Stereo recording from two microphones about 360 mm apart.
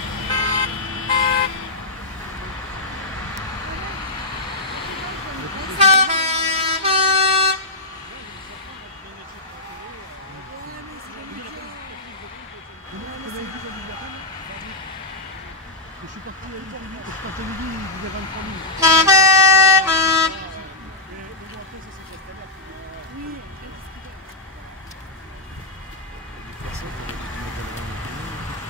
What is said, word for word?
Je suis parti à cet après-midi, il disait vingt-trois mille. Mais bon, après, ça c'est cette galère. Oui, après, c'est ce qu'il y a.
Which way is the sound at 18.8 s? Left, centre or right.
Centre.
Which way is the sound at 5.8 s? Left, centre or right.
Centre.